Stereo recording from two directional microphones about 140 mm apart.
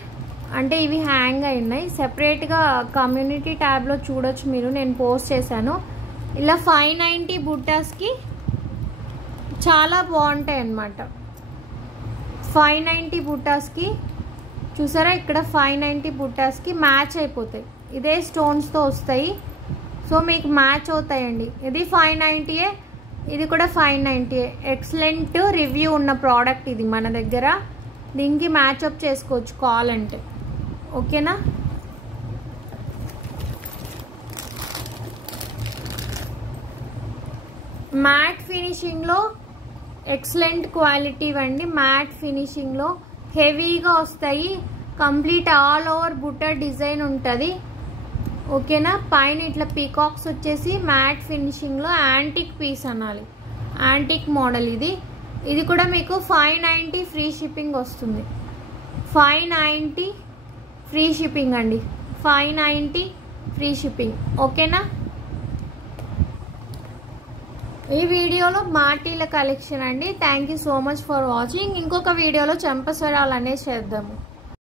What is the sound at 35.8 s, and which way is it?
Typewriter, 25° right (ahead or behind).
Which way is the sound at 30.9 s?
20° right (ahead or behind).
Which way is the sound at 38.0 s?
15° right (ahead or behind).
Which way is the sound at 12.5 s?
20° right (ahead or behind).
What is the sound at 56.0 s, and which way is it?
A woman's voice, 20° right (ahead or behind).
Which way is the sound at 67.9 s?
25° right (ahead or behind).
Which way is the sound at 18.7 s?
20° right (ahead or behind).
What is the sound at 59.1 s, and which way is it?
A woman's voice, 20° right (ahead or behind).